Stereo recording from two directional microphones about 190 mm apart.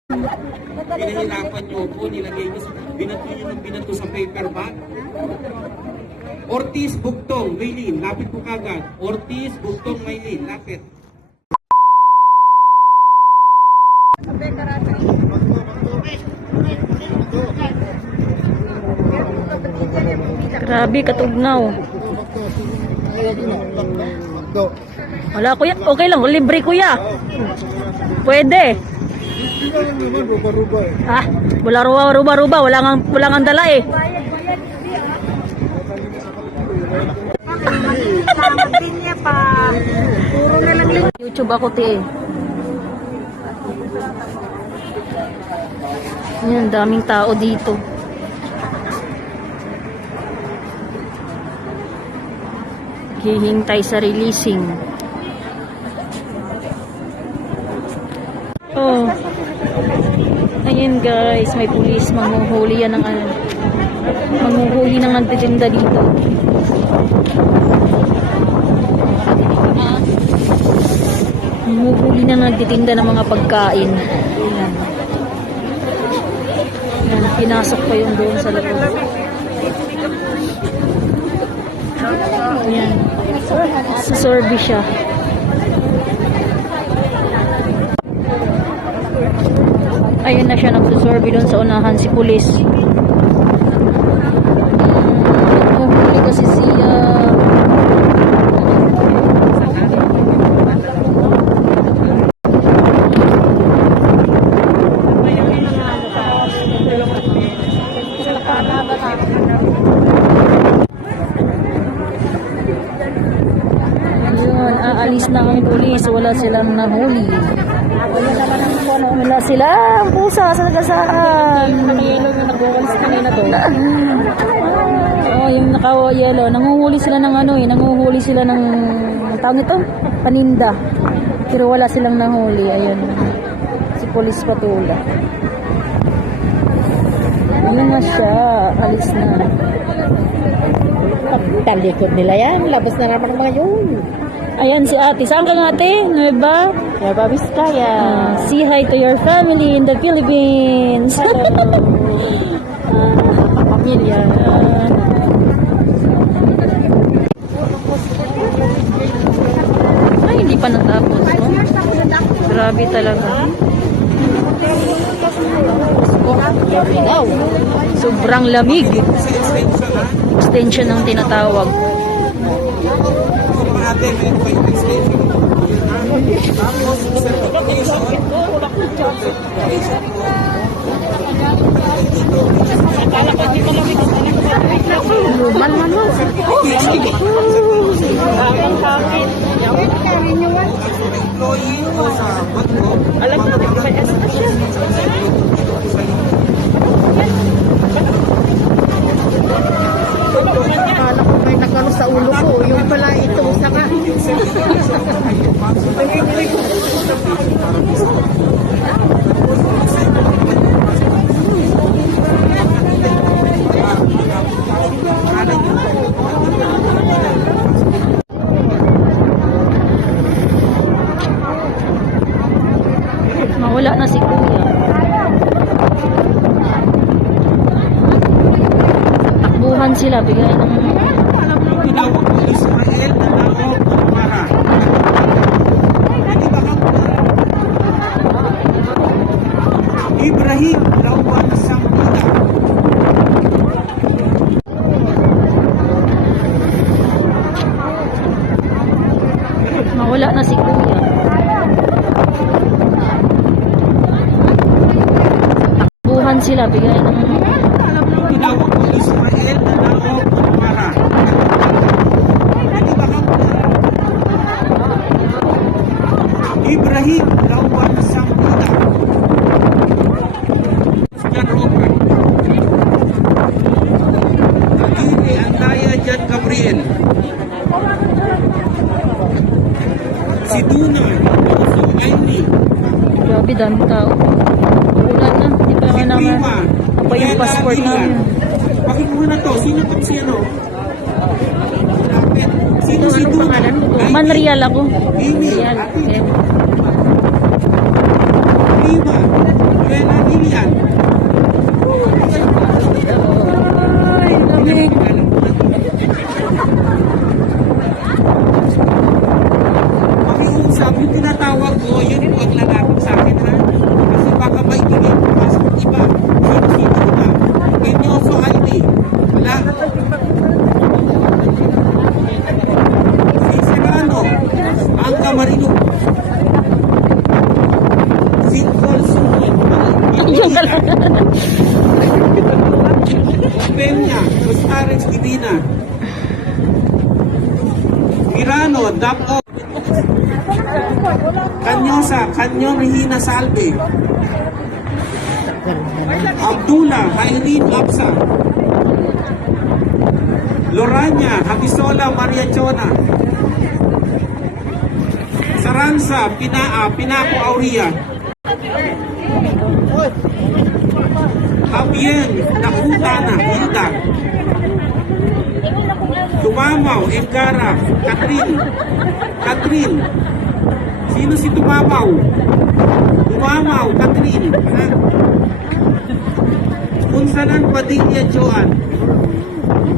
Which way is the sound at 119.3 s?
10° right (ahead or behind).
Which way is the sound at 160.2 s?
Centre (ahead or behind).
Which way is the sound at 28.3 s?
Centre (ahead or behind).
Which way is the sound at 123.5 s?
15° right (ahead or behind).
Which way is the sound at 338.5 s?
Centre (ahead or behind).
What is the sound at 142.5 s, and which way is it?
Speech, 30° right (ahead or behind).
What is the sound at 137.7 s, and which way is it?
Speech, 20° right (ahead or behind).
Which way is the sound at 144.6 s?
25° right (ahead or behind).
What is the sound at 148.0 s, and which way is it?
A woman's voice, 30° right (ahead or behind).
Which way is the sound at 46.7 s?
Centre (ahead or behind).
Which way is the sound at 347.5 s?
35° left (ahead or behind).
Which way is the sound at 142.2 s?
35° right (ahead or behind).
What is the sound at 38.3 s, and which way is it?
Music, 10° left (ahead or behind).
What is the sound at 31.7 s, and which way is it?
Speech, centre (ahead or behind).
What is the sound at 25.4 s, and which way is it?
Speech, 5° right (ahead or behind).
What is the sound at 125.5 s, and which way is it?
Speech, 25° right (ahead or behind).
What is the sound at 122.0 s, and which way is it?
A man's voice, 65° right (ahead or behind).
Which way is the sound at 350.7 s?
10° left (ahead or behind).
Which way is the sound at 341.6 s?
15° left (ahead or behind).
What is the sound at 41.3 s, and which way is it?
Speech, 20° right (ahead or behind).